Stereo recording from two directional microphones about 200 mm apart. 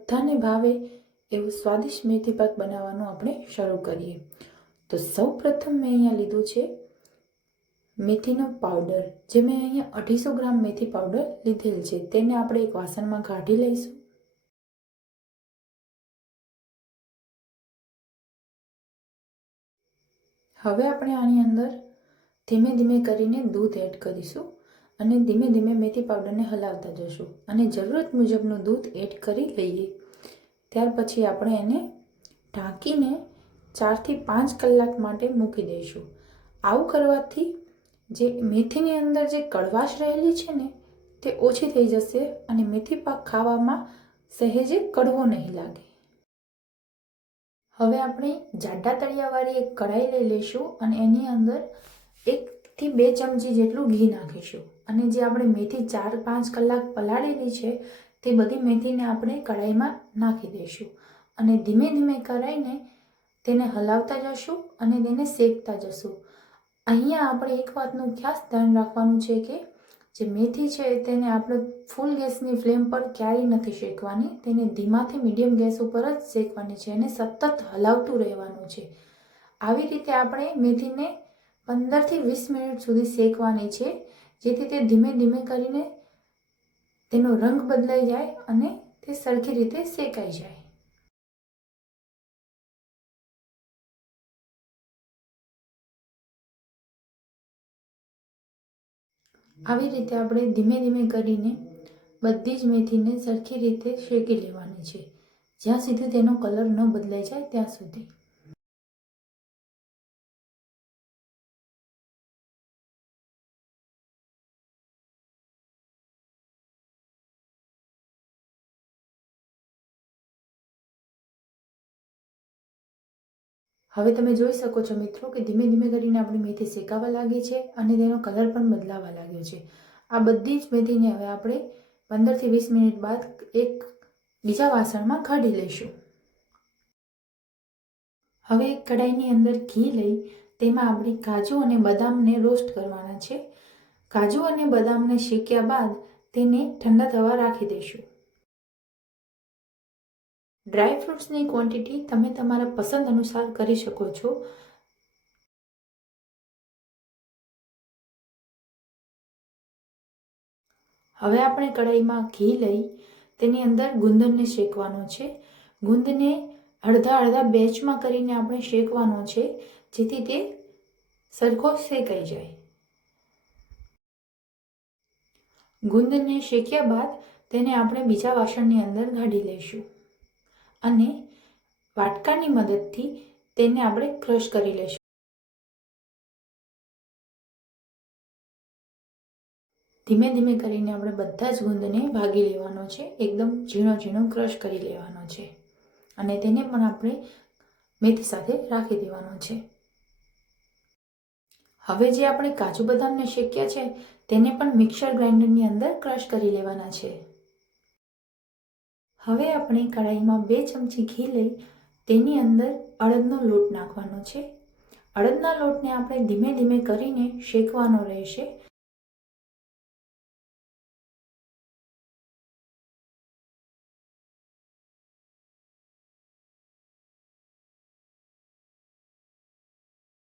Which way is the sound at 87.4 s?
20° right (ahead or behind).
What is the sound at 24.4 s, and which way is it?
A woman's voice, 20° right (ahead or behind).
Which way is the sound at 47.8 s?
20° right (ahead or behind).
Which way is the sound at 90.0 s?
20° right (ahead or behind).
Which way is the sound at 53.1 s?
15° right (ahead or behind).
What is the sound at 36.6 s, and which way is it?
A woman's voice, 25° right (ahead or behind).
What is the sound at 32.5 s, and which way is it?
A woman's voice, 25° right (ahead or behind).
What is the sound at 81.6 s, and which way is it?
A woman's voice, 20° right (ahead or behind).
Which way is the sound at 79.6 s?
20° right (ahead or behind).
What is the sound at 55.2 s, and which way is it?
A woman's voice, 15° right (ahead or behind).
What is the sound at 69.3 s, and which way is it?
A woman's voice, 15° right (ahead or behind).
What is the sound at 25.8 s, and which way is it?
A woman's voice, 20° right (ahead or behind).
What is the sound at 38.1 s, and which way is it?
A woman's voice, 25° right (ahead or behind).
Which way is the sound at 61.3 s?
15° right (ahead or behind).